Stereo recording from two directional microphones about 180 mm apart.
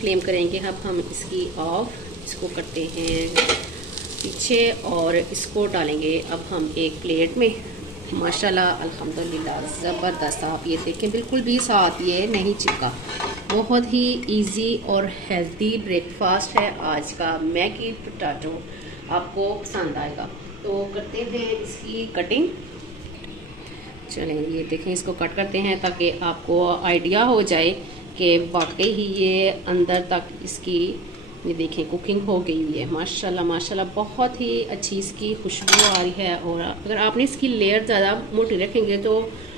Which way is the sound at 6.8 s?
45° right (ahead or behind).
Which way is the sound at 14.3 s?
35° right (ahead or behind).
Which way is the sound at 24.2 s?
45° right (ahead or behind).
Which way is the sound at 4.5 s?
45° right (ahead or behind).